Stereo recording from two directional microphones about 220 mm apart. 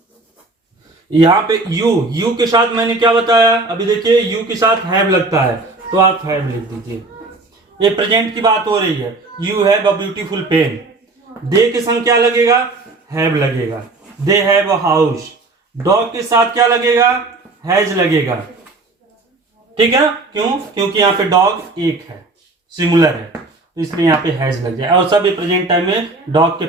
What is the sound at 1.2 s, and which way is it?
A man's voice, 20° right (ahead or behind).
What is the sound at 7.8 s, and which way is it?
A man's voice, 20° right (ahead or behind).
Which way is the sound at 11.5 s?
15° right (ahead or behind).